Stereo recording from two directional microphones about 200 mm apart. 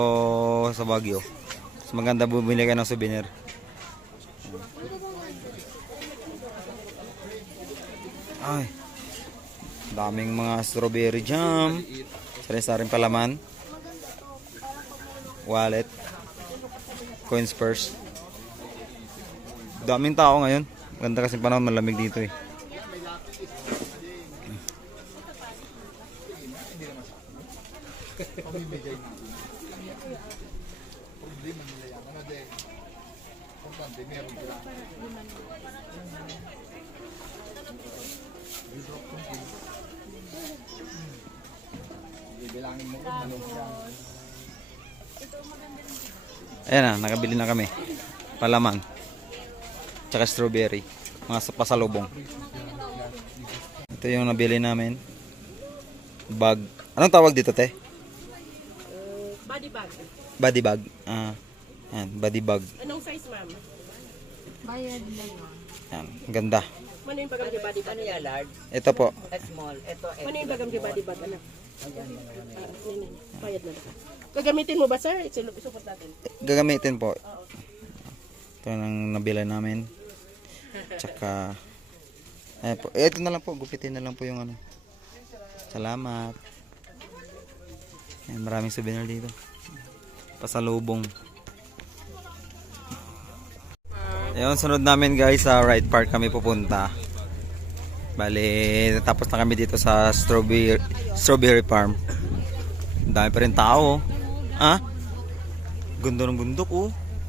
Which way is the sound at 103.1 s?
10° right (ahead or behind).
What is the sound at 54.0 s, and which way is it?
Speech, centre (ahead or behind).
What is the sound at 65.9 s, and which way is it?
Speech, 5° right (ahead or behind).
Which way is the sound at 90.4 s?
5° right (ahead or behind).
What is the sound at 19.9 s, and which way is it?
Speech, centre (ahead or behind).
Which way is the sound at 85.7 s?
10° right (ahead or behind).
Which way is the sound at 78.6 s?
Centre (ahead or behind).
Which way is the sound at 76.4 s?
Centre (ahead or behind).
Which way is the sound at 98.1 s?
5° right (ahead or behind).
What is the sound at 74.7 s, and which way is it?
Speech, 40° right (ahead or behind).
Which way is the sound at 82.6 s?
5° right (ahead or behind).